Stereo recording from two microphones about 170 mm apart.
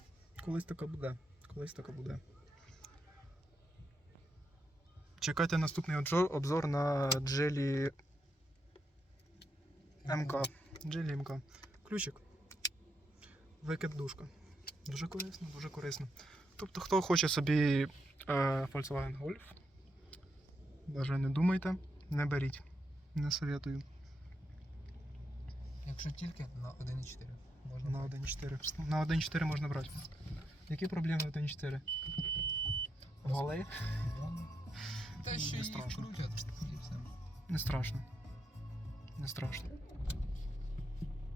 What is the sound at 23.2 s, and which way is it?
Speech, centre (ahead or behind).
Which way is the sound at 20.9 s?
5° left (ahead or behind).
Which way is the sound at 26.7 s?
15° left (ahead or behind).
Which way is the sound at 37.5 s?
10° left (ahead or behind).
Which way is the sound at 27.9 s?
10° right (ahead or behind).